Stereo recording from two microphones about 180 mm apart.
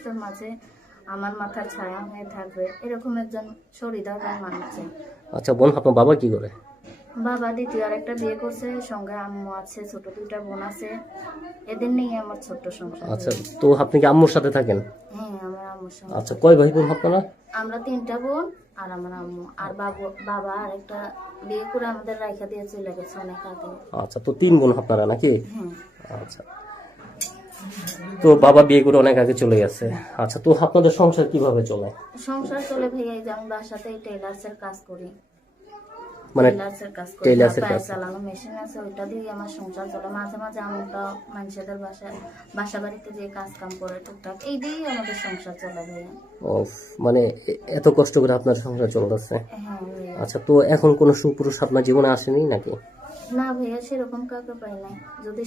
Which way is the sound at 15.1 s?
Centre (ahead or behind).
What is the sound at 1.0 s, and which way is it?
A woman's voice, 10° left (ahead or behind).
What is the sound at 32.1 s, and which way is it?
Speech, centre (ahead or behind).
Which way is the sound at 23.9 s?
25° left (ahead or behind).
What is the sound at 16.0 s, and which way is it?
Speech, 20° left (ahead or behind).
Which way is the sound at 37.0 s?
15° left (ahead or behind).